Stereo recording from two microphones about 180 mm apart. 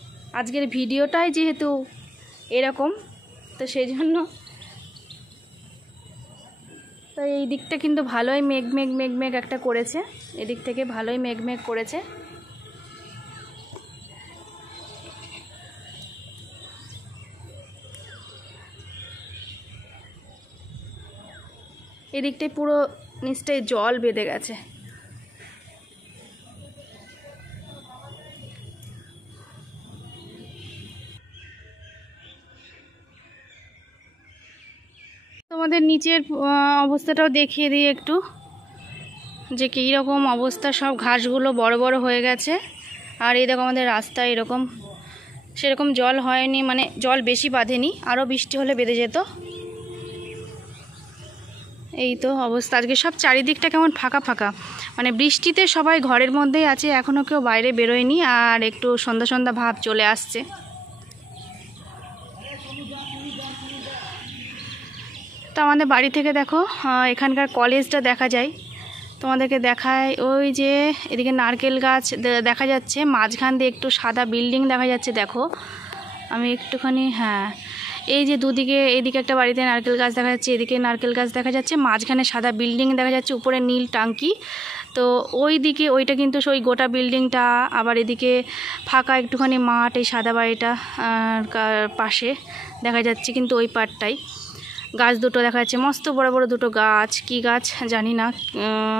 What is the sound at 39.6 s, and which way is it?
A woman's voice, 5° left (ahead or behind).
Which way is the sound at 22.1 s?
Centre (ahead or behind).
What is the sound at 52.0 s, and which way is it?
A woman's voice, centre (ahead or behind).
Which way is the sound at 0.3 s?
Centre (ahead or behind).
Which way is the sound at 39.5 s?
5° left (ahead or behind).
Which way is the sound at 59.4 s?
Centre (ahead or behind).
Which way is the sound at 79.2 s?
Centre (ahead or behind).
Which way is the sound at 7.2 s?
5° right (ahead or behind).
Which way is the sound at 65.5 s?
Centre (ahead or behind).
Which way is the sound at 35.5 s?
20° left (ahead or behind).